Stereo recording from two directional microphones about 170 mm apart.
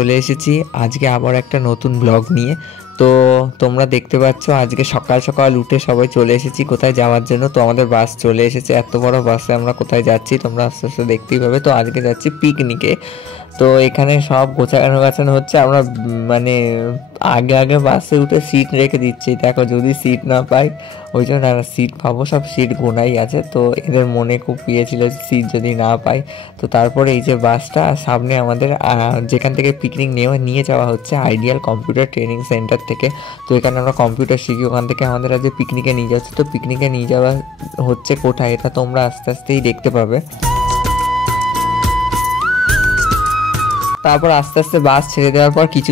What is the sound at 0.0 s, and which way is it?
Speech, 40° left (ahead or behind).